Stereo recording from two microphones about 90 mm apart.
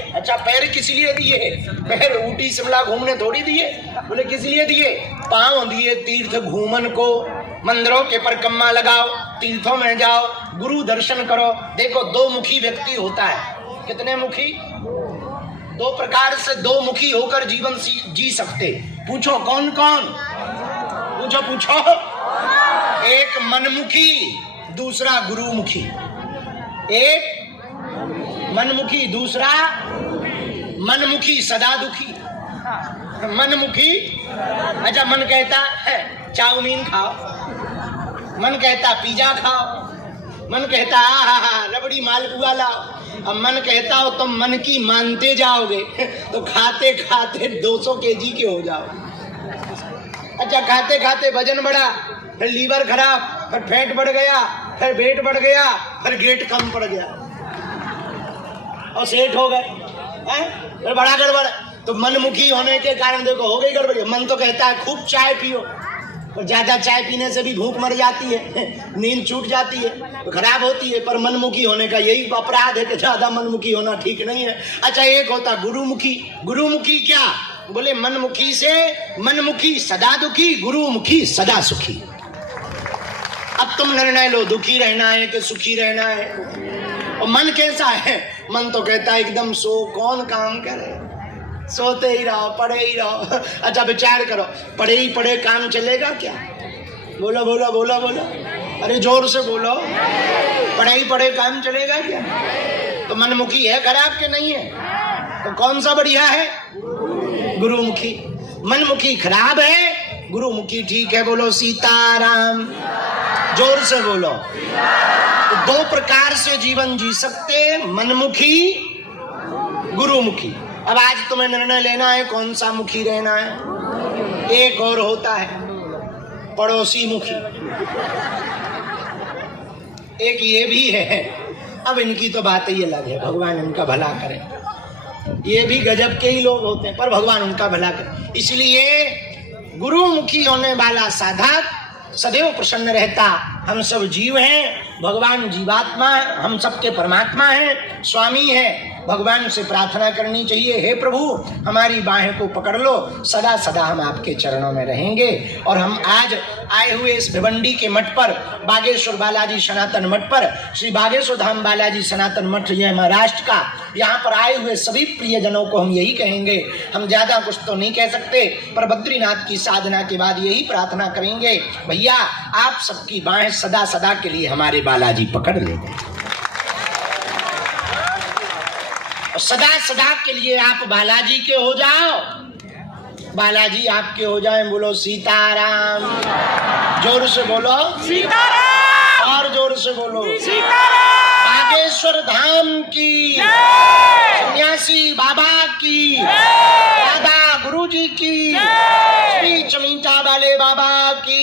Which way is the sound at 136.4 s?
35° right (ahead or behind).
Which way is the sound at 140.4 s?
40° right (ahead or behind).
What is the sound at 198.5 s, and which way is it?
Crowd, centre (ahead or behind).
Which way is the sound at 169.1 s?
50° right (ahead or behind).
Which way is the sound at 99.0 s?
35° right (ahead or behind).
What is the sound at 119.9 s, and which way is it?
A man's voice, 40° right (ahead or behind).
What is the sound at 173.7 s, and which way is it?
A man's voice, 45° right (ahead or behind).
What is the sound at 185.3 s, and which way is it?
Speech, 45° right (ahead or behind).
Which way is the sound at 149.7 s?
45° right (ahead or behind).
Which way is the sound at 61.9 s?
35° right (ahead or behind).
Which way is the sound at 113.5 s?
35° right (ahead or behind).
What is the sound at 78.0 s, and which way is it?
A man's voice, 35° right (ahead or behind).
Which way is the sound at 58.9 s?
30° right (ahead or behind).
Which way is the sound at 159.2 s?
60° right (ahead or behind).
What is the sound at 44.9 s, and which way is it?
A man's voice, 40° right (ahead or behind).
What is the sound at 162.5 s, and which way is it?
A man's voice, 40° right (ahead or behind).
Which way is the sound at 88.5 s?
40° right (ahead or behind).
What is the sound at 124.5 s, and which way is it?
A man's voice, 35° right (ahead or behind).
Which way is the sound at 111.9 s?
45° right (ahead or behind).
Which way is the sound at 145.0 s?
55° right (ahead or behind).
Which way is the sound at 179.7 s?
55° right (ahead or behind).